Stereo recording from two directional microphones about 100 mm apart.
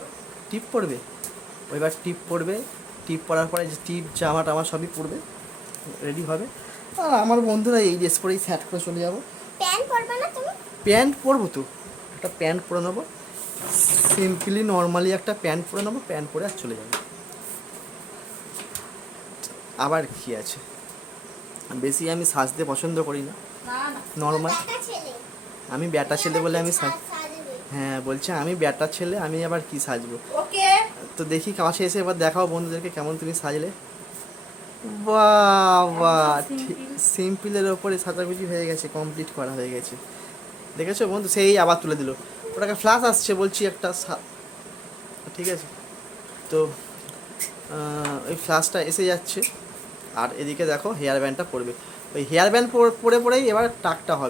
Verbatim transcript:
টিপ পড়বে, ওইবার টিপ পড়বে, টিপ পরার পরে যে টিপ জামা টামা সবই পড়বে, রেডি হবে। আর আমার বন্ধুরা এই ড্রেস পরেই স্যাট করে চলে যাবো। প্যান্ট পরবে না তুমি? প্যান্ট পরবো তো, একটা প্যান্ট পরে নেবো, সিম্পলি নর্মালি একটা প্যান্ট পরে নেবো, প্যান্ট পরে আর চলে যাবো। আবার কি আছে, বেশি আমি সাজতে পছন্দ করি না, নর্মাল। আমি ব্যাটা ছেলে বলে আমি সাজ, হ্যাঁ বলছে আমি ব্যাটা ছেলে, আমি আবার কি সাজবো। তো দেখি কাছে এসে এবার দেখাও বন্ধুদেরকে কেমন তুমি সাজলে। বাবা, সিম্পলের ওপরে সাজাগুজি হয়ে গেছে, কমপ্লিট করা হয়ে গেছে, দেখেছো বন্ধু? সেই আবার তুলে দিল, ওটাকে ফ্ল্যাশ আসছে বলছি একটা, ঠিক আছে। তো ওই ফ্ল্যাশটা এসে যাচ্ছে, আর এদিকে দেখো হেয়ার ব্যান্ডটা পড়বে, ওই হেয়ার ব্যান্ড পরে পরেই এবার টাকটা হবে।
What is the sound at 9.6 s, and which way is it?
A child's voice, 5° right (ahead or behind).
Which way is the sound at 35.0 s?
10° right (ahead or behind).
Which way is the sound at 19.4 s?
5° right (ahead or behind).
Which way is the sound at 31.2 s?
10° right (ahead or behind).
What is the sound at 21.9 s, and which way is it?
Speech, 10° right (ahead or behind).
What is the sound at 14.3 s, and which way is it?
Speech, 20° right (ahead or behind).